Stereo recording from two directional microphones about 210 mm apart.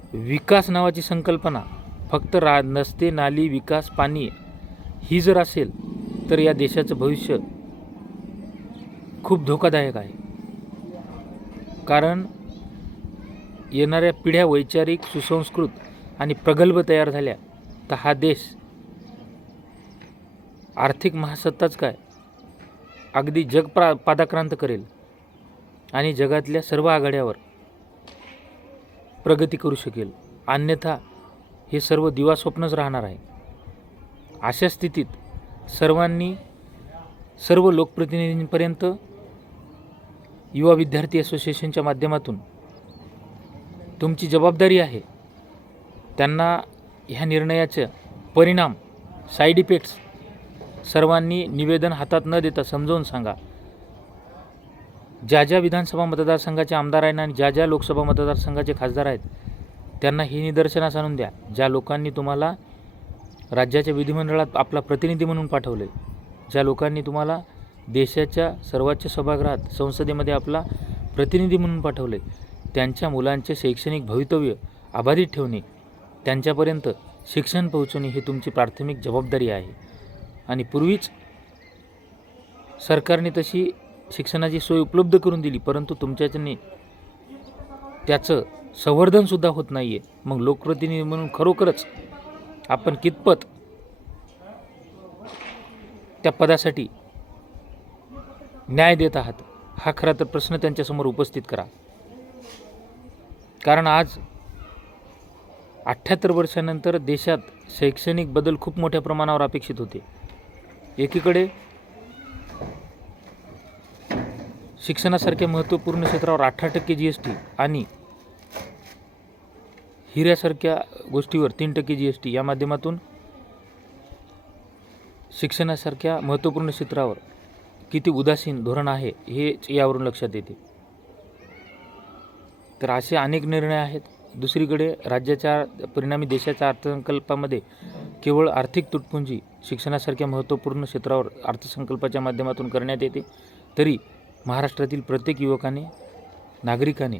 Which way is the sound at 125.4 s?
5° left (ahead or behind).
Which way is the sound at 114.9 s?
5° left (ahead or behind).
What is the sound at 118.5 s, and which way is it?
Speech, 45° right (ahead or behind).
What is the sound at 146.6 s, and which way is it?
A man's voice, centre (ahead or behind).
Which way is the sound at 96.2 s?
5° left (ahead or behind).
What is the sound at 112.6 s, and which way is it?
Speech, 50° right (ahead or behind).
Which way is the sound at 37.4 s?
Centre (ahead or behind).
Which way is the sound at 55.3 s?
5° left (ahead or behind).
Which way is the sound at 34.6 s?
5° left (ahead or behind).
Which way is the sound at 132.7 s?
5° left (ahead or behind).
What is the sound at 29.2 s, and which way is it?
A man's voice, 5° left (ahead or behind).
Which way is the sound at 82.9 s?
Centre (ahead or behind).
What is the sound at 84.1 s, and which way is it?
A man's voice, 10° left (ahead or behind).